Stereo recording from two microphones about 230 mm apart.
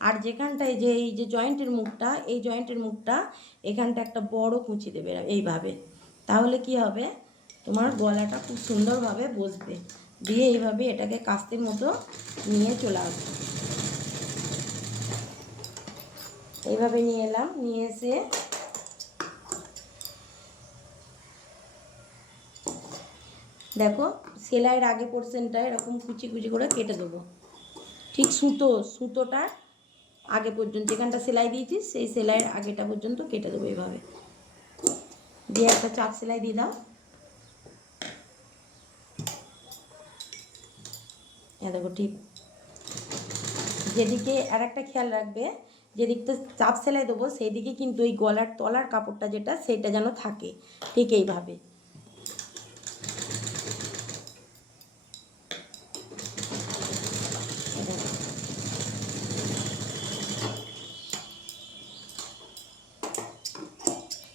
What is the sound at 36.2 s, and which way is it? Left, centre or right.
Speech, right.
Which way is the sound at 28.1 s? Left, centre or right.
Right.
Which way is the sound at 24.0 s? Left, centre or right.
Right.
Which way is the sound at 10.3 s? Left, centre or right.
Right.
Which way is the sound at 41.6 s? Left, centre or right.
Right.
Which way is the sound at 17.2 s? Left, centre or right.
Right.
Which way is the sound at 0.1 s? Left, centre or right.
Right.